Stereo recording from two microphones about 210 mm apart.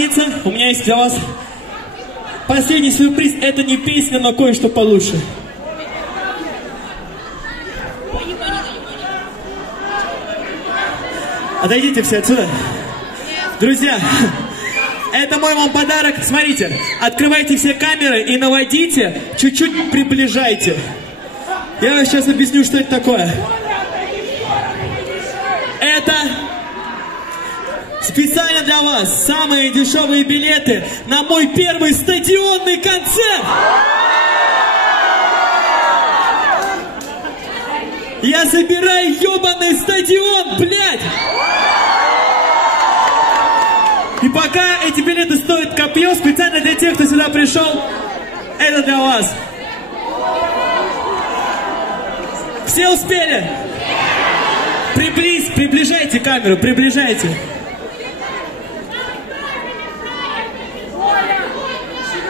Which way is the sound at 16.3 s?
Centre (ahead or behind).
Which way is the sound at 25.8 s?
5° left (ahead or behind).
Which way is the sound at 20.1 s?
20° right (ahead or behind).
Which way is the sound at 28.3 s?
20° right (ahead or behind).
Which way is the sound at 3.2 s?
25° right (ahead or behind).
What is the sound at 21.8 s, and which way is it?
A man's voice, 15° right (ahead or behind).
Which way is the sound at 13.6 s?
20° right (ahead or behind).